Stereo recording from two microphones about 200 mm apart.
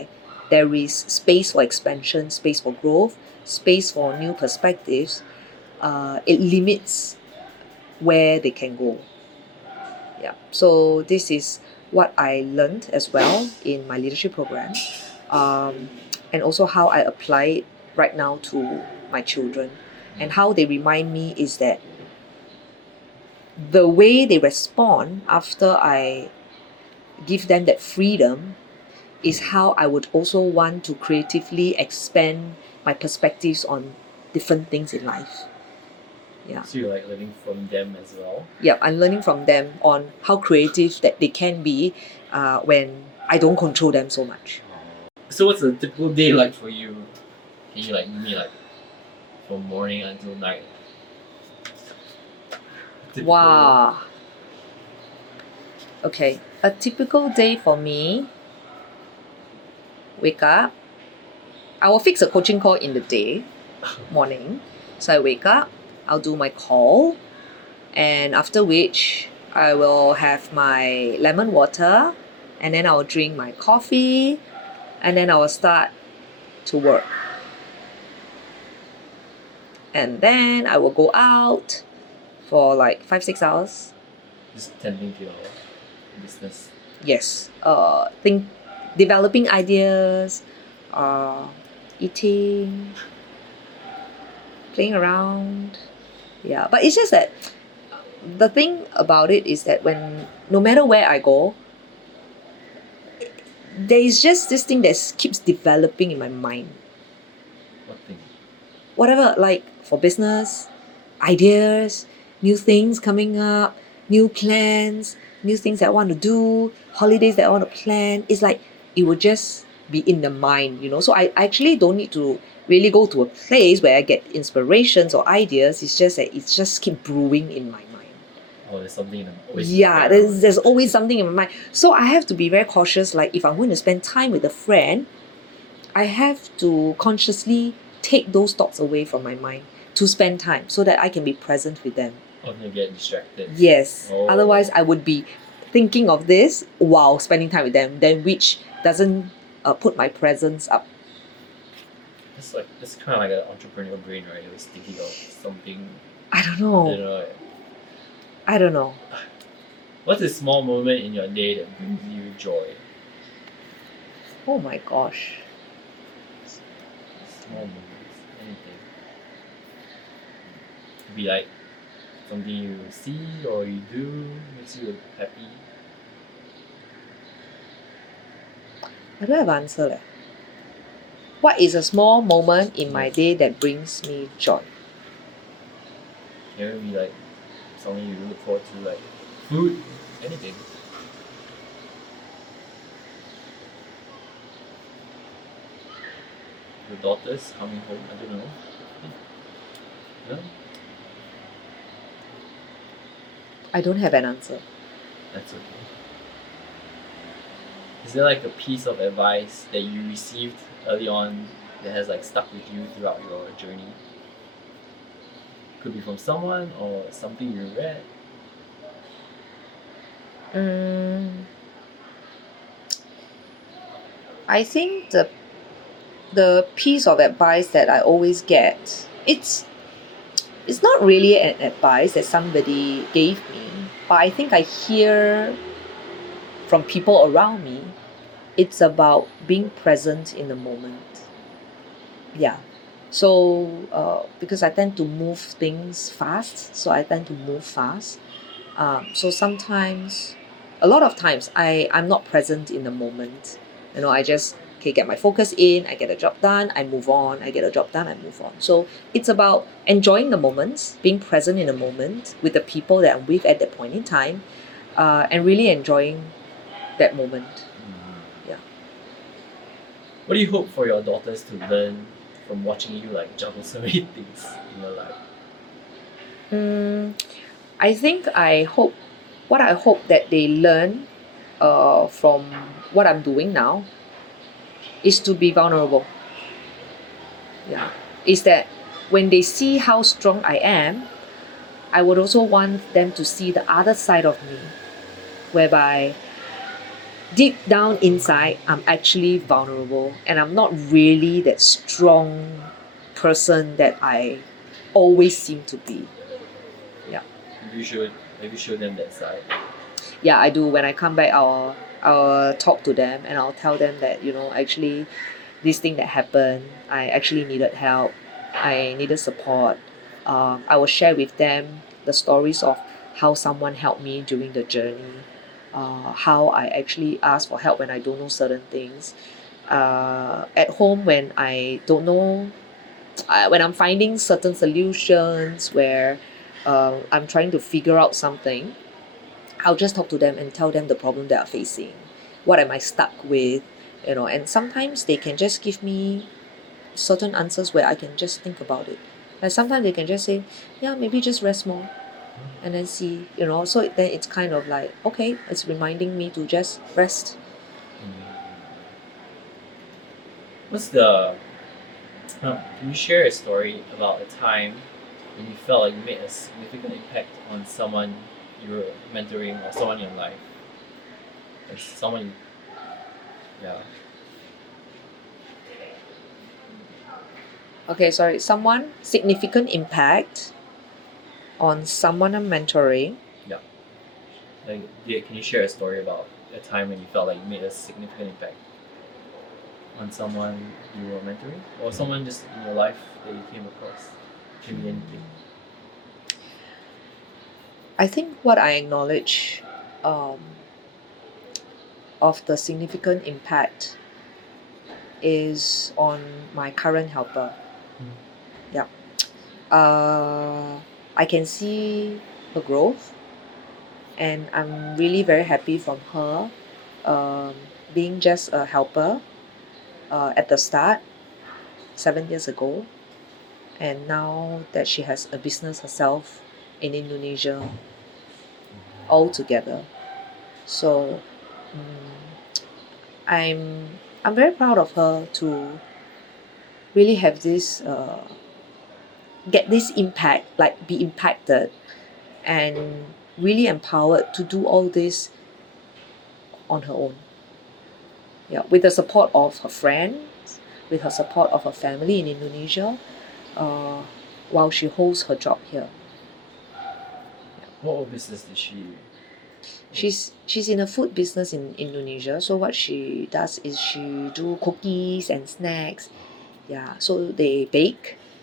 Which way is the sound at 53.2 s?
55° left (ahead or behind).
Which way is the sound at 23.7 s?
50° left (ahead or behind).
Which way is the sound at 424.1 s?
50° left (ahead or behind).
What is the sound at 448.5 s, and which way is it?
Speech, 50° left (ahead or behind).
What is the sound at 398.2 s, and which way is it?
Speech, 45° left (ahead or behind).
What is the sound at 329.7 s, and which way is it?
Speech, 50° left (ahead or behind).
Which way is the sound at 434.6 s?
50° left (ahead or behind).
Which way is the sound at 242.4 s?
45° left (ahead or behind).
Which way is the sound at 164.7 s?
45° left (ahead or behind).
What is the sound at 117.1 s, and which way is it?
Speech, 50° left (ahead or behind).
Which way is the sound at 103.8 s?
50° left (ahead or behind).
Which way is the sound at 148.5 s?
30° left (ahead or behind).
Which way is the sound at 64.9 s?
60° left (ahead or behind).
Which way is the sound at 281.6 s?
50° left (ahead or behind).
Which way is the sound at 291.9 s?
50° left (ahead or behind).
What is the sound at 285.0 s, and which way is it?
A woman's voice, 50° left (ahead or behind).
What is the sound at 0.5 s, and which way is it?
Speech, 50° left (ahead or behind).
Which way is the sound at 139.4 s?
50° left (ahead or behind).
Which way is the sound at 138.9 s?
40° left (ahead or behind).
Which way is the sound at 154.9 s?
50° left (ahead or behind).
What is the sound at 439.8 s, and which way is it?
A woman's voice, 50° left (ahead or behind).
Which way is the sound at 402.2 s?
45° left (ahead or behind).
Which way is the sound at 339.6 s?
50° left (ahead or behind).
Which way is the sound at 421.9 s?
50° left (ahead or behind).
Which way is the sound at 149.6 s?
50° left (ahead or behind).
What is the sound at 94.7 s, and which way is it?
Speech, 50° left (ahead or behind).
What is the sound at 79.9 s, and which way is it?
Speech, 55° left (ahead or behind).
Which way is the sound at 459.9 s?
50° left (ahead or behind).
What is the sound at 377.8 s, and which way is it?
Speech, 50° left (ahead or behind).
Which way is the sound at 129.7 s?
50° left (ahead or behind).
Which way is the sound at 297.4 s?
50° left (ahead or behind).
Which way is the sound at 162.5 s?
45° right (ahead or behind).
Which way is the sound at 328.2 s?
55° left (ahead or behind).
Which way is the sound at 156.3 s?
50° left (ahead or behind).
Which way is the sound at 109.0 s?
50° left (ahead or behind).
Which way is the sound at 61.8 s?
55° left (ahead or behind).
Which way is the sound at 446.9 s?
50° left (ahead or behind).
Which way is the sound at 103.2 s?
55° left (ahead or behind).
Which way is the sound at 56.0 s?
55° left (ahead or behind).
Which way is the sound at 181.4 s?
45° left (ahead or behind).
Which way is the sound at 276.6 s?
45° left (ahead or behind).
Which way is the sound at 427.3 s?
50° left (ahead or behind).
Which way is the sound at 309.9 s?
55° left (ahead or behind).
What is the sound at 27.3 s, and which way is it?
Speech, 50° left (ahead or behind).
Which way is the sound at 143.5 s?
50° left (ahead or behind).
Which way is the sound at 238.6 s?
45° left (ahead or behind).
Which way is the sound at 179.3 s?
45° left (ahead or behind).